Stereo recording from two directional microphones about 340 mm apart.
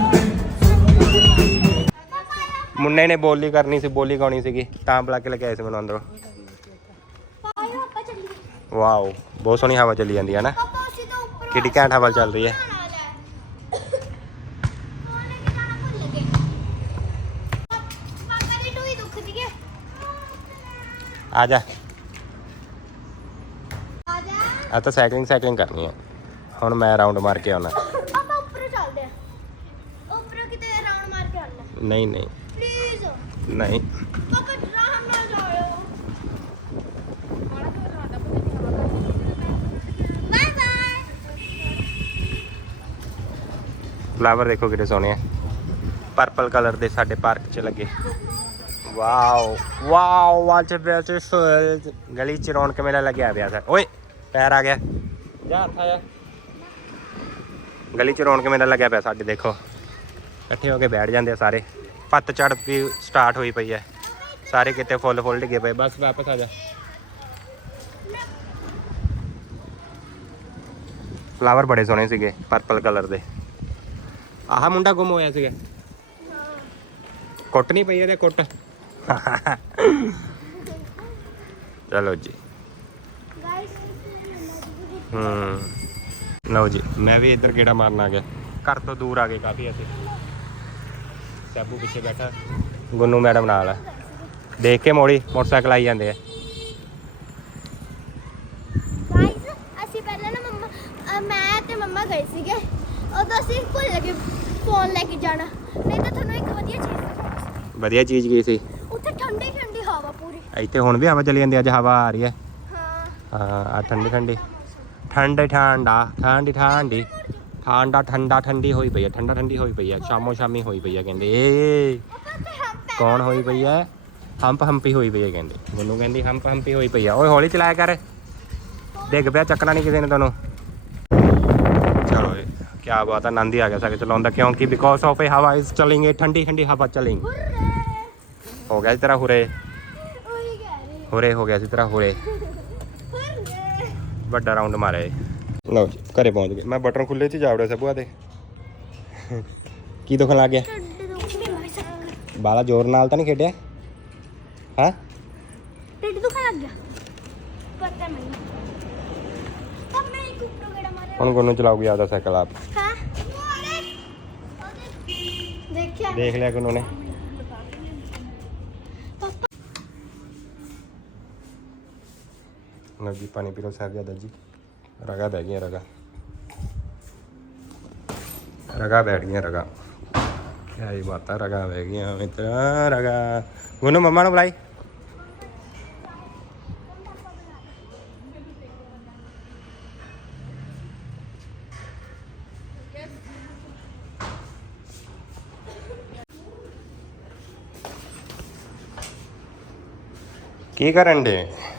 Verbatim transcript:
ਮੁੰਨੇ ਨੇ ਬੋਲੀ ਕਰਨੀ ਸੀ, ਬੋਲੀ ਗਾਉਣੀ ਸੀਗੀ ਤਾਂ ਬੁਲਾ ਕੇ ਲੈ ਕੇ ਆਏ ਸੀ ਮੈਨੂੰ ਅੰਦਰੋਂ। ਵਾਓ ਬਹੁਤ ਸੋਹਣੀ ਹਵਾ ਚੱਲੀ ਜਾਂਦੀ ਹੈ ਨਾ, ਕਿੱਡੀ ਘੈਂਟ ਹਵਾ ਚੱਲ ਰਹੀ ਹੈ। ਆ ਜਾ ਆ ਤਾਂ ਸਾਈਕਲਿੰਗ ਸਾਈਕਲਿੰਗ ਕਰਨੀ ਹੈ ਹੁਣ। ਮੈਂ ਰਾਊਂਡ ਮਾਰ ਕੇ ਆਉਣਾ। ਆਪਾਂ ਉੱਪਰ ਚੱਲਦੇ ਆ, ਉੱਪਰ ਕਿਤੇ ਰਾਊਂਡ ਮਾਰ ਕੇ ਆਉਣਾ। ਨਹੀਂ ਨਹੀਂ ਪਲੀਜ਼ ਨਹੀਂ ਪਾਪਾ ਰਾਮ ਨਾਲ ਜਾਓ। Bye bye. ਫਲਾਵਰ ਦੇਖੋ ਕਿੰਨੇ ਸੋਹਣੇ ਆ, ਪਰਪਲ ਕਲਰ ਦੇ ਸਾਡੇ ਪਾਰਕ 'ਚ ਲੱਗੇ। Wow wow what a beautiful. ਗਲੀ 'ਚ ਰੌਣਕ ਮੇਲਾ ਲੱਗਿਆ ਪਿਆ ਸਰ। ਓਏ ਪੈਰ ਆ ਗਿਆ ਜਾ ਹੱਥ ਆਇਆ। ਗਲੀ 'ਚ ਰੌਣਕ ਮੇਲਾ ਲੱਗਿਆ ਪਿਆ ਸਾਡੇ, ਦੇਖੋ ਇਕੱਠੇ ਹੋ ਕੇ ਬੈਠ ਜਾਂਦੇ ਆ ਸਾਰੇ। ਪੱਤਝੜ ਵੀ ਸਟਾਰਟ ਹੋਈ ਪਈ ਹੈ, ਸਾਰੇ ਕਿਤੇ ਫੁੱਲ ਫੁੱਲ ਡਿੱਗੇ ਪਏ। ਬਸ ਵਾਪਸ ਆ ਜਾ। ਫਲਾਵਰ ਬੜੇ ਸੋਹਣੇ ਸੀਗੇ ਪਰਪਲ ਕਲਰ ਦੇ। ਆਹ ਮੁੰਡਾ ਗੁੰਮ ਹੋਇਆ ਸੀਗਾ, ਕੁੱਟ ਨਹੀਂ ਪਈ ਇਹਦੇ ਕੁੱਟ। ਚਲੋ ਜੀ ਹੂੰ ਲਓ ਜੀ ਮੈਂ ਵੀ ਇੱਧਰ ਗੇੜਾ ਮਾਰਨ ਆ ਗਿਆ। ਘਰ ਤੋਂ ਦੂਰ ਆ ਗਏ ਕਾਫੀ ਅਸੀਂ। ਸਾਬੂ ਪਿੱਛੇ ਬੈਠਾ, ਗੁੰਨੂ ਮੈਡਮ ਨਾਲ ਦੇਖ ਕੇ ਮੋੜੀ ਮੋਟਰਸਾਈਕਲ ਆਈ ਜਾਂਦੇ ਆ। ਅਸੀਂ ਪਹਿਲਾਂ ਨਾ ਮੰਮਾ ਮੈਂ ਤੇ ਮੰਮਾ ਗਏ ਸੀਗੇ, ਉਦੋਂ ਅਸੀਂ ਭੁੱਲ ਗਏ ਫੋਨ ਲੈ ਕੇ ਜਾਣਾ, ਨਹੀਂ ਤਾਂ ਤੁਹਾਨੂੰ ਇੱਕ ਵਧੀਆ ਚੀਜ਼ ਵਧੀਆ ਚੀਜ਼ ਕੀ ਸੀ ਉੱਥੇ? ਠੰਡੀ ਠੰਡੀ ਹਵਾ ਪੂਰੀ। ਇੱਥੇ ਹੁਣ ਵੀ ਹਵਾ ਚੱਲੀ ਜਾਂਦੀ, ਅੱਜ ਹਵਾ ਆ ਰਹੀ ਹੈ। ਹਾਂ ਹਾਂ ਆ ਠੰਡੀ ਠੰਡੀ ਠੰਡੀ ਠੰਡਾ ਠੰਡੀ ਠੰਡੀ ਠੰਡਾ ਠੰਡਾ ਠੰਡੀ ਹੋਈ ਪਈ ਹੈ, ਠੰਡਾ ਠੰਡੀ ਹੋਈ ਪਈ ਹੈ। ਸ਼ਾਮੋ ਸ਼ਾਮੀ ਹੋਈ ਪਈ ਹੈ ਕਹਿੰਦੇ। ਏ ਕੌਣ ਹੋਈ ਪਈ ਹੈ? ਹੰਪ ਹੰਪੀ ਹੋਈ ਪਈ ਹੈ ਕਹਿੰਦੇ। ਮੈਨੂੰ ਕਹਿੰਦੀ ਹੰਪ ਹੰਪੀ ਹੋਈ ਪਈ ਹੈ। ਓਏ ਹੌਲੀ ਚਲਾਇਆ ਕਰ, ਡਿੱਗ ਪਿਆ ਚੱਕਣਾ ਨਹੀਂ ਕਿਸੇ ਨੇ ਤੁਹਾਨੂੰ। ਚਲੋ क्या बात है, आनंद ही आ गया साइकिल चलाने का, क्योंकि बिकॉज ऑफ ए हवा इज चलेंगे, ठंडी ठंडी हवा चलेंगे। हो गया इस तरह हुरे हुरे हो गया इस तरह हुरे बड़ा राउंड मारे। लो जी घरे पहुंच गए। मैं बटन खुले च जा वड़िया सब आते की दुखन लग गया? बाला जोर नाल तो नहीं खेडिया? हाँ ढिड दुखन लग गया पता नहीं। ਹੁਣ ਕੋਨੂੰ ਚਲਾਉਗੀ ਆਦਾ ਸਾਈਕਲ ਆਪ। ਹਾਂ ਦੇਖਿਆ ਦੇਖ ਲਿਆ ਕੋਨੂੰ ਨੇ। नदी पानी पी लो साहब दादी। रगा बह गई रगा रगा बैठ गई रगा। क्या ही बात है, रगा बह गई मित्र रगा। गुनू मम्मा ने बुलाई। की करन दे?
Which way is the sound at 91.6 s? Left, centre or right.
Left.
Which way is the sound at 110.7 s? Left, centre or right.
Centre.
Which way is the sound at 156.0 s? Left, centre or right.
Centre.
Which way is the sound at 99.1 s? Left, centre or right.
Centre.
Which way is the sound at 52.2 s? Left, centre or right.
Centre.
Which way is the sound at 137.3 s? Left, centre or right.
Centre.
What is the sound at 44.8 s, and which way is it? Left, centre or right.
Speech, centre.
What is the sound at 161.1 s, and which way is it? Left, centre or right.
A man's voice, centre.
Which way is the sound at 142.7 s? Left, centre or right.
Centre.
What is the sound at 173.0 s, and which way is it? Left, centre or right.
A man's voice, centre.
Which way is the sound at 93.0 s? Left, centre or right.
Centre.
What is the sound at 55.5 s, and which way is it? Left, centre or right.
Speech, centre.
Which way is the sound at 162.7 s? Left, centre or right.
Centre.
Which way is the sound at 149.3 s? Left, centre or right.
Centre.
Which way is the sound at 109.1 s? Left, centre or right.
Centre.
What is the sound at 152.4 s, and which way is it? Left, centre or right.
Speech, right.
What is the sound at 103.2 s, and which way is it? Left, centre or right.
Vehicle, centre.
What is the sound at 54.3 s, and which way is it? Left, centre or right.
Speech, centre.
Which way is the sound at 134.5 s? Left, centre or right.
Centre.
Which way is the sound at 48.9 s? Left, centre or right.
Centre.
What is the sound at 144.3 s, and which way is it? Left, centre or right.
A man's voice, centre.